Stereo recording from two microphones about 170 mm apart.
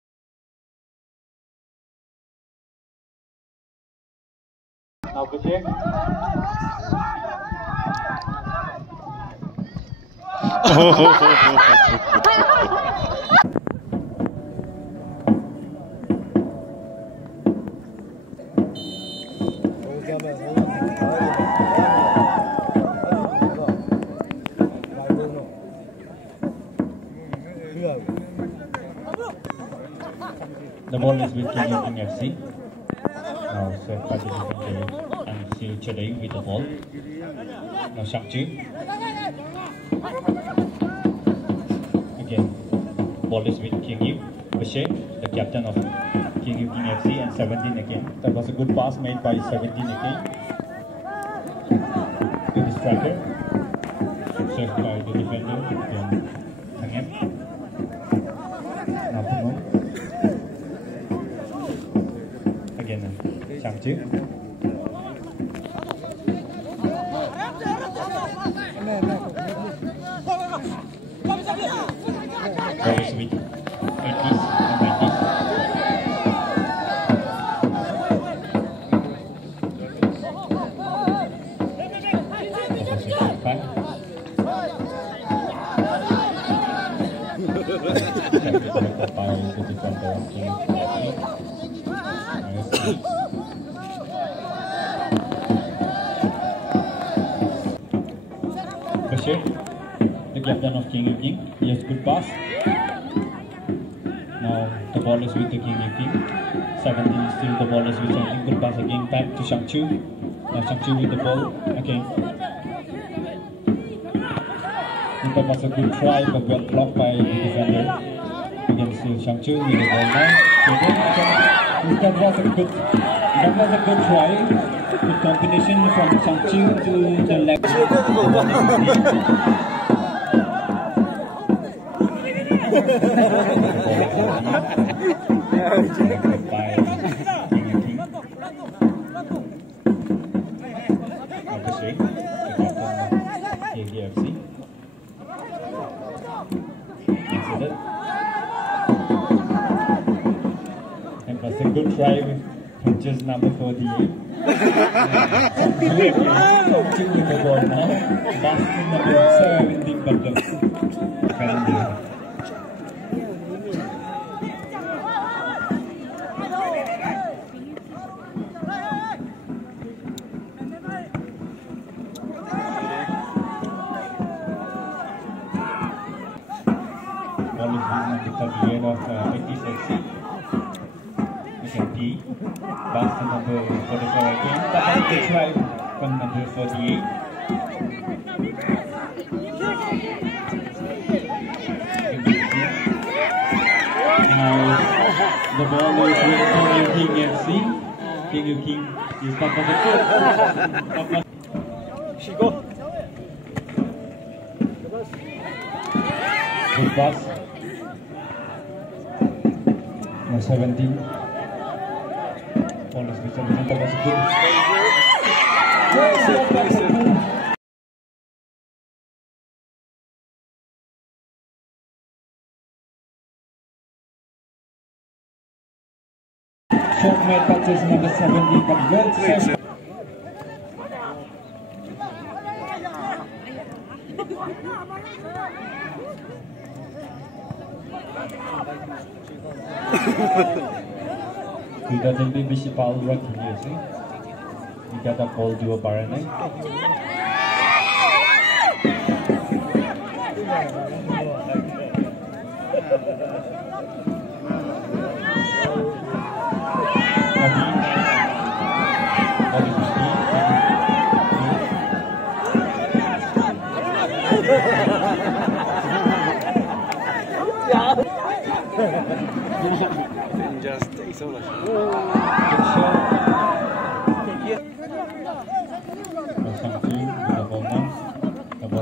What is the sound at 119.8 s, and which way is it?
Speech, 90° right.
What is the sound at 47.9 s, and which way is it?
A man's voice, 20° left (ahead or behind).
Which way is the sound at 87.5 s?
90° left.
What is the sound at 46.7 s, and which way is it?
Music, 55° left (ahead or behind).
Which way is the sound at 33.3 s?
35° left (ahead or behind).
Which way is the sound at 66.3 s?
90° left.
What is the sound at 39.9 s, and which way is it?
Run, 35° left (ahead or behind).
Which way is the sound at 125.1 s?
55° left (ahead or behind).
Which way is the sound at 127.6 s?
30° right (ahead or behind).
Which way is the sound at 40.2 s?
30° left (ahead or behind).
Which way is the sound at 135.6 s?
20° right (ahead or behind).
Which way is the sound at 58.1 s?
50° left (ahead or behind).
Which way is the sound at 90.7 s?
20° left (ahead or behind).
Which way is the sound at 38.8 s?
10° left (ahead or behind).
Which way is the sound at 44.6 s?
Centre (ahead or behind).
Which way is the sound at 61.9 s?
45° left (ahead or behind).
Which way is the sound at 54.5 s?
40° left (ahead or behind).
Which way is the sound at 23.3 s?
25° left (ahead or behind).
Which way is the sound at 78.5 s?
5° left (ahead or behind).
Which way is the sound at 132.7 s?
60° left (ahead or behind).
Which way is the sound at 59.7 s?
50° left (ahead or behind).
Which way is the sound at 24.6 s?
20° left (ahead or behind).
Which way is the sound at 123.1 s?
90° left.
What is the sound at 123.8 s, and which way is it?
Speech, 85° left.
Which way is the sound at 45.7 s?
45° left (ahead or behind).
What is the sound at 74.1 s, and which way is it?
Crowd, 30° left (ahead or behind).